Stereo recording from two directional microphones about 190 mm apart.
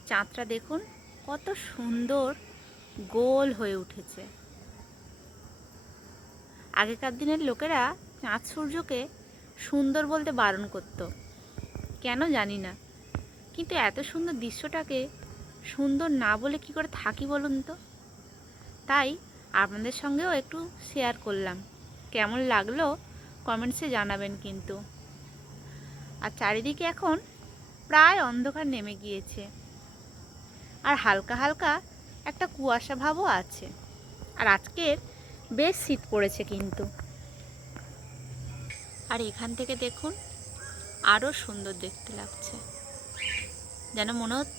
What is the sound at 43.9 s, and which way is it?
Speech, 5° right (ahead or behind).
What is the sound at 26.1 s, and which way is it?
Speech, centre (ahead or behind).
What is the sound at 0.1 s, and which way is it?
Speech, 5° left (ahead or behind).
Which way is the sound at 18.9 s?
5° left (ahead or behind).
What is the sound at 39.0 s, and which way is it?
Speech, 5° right (ahead or behind).